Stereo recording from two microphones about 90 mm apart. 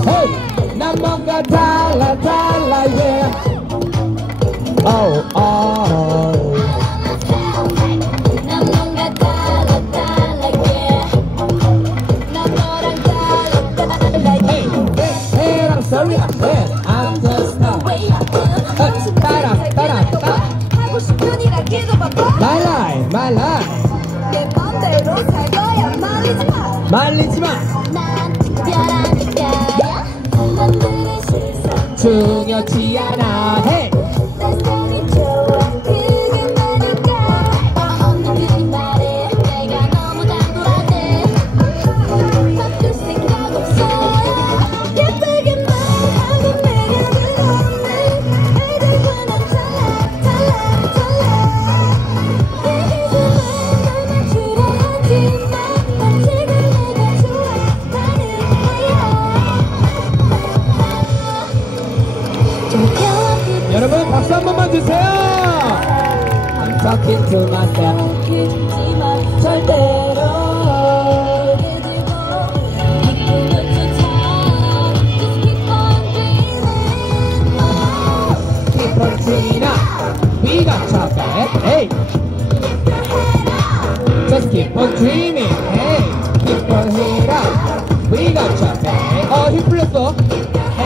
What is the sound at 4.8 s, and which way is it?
Music, 45° right (ahead or behind).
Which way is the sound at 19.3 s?
65° right (ahead or behind).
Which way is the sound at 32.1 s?
45° right (ahead or behind).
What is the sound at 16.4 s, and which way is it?
Music, 90° right.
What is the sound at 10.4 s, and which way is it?
Music, 45° right (ahead or behind).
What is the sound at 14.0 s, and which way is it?
Music, 50° right (ahead or behind).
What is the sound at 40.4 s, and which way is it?
Music, 50° right (ahead or behind).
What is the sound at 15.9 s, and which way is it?
Music, 20° right (ahead or behind).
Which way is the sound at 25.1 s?
35° right (ahead or behind).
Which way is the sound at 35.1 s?
35° right (ahead or behind).